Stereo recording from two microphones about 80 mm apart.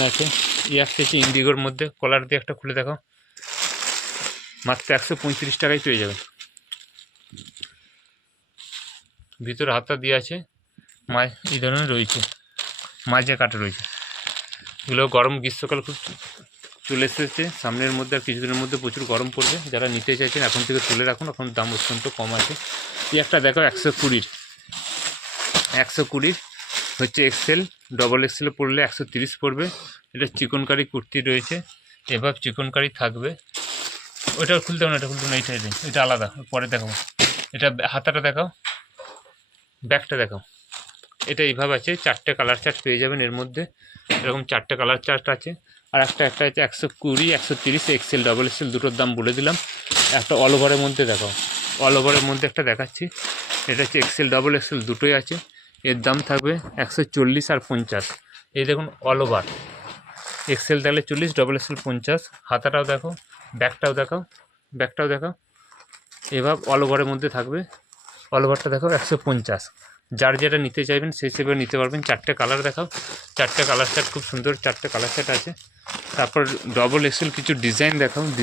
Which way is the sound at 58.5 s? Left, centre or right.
Centre.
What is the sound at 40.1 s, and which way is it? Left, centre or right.
Speech, left.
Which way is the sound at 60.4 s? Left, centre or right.
Right.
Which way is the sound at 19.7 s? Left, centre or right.
Left.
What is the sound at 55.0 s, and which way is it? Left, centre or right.
Speech, left.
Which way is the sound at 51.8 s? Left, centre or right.
Left.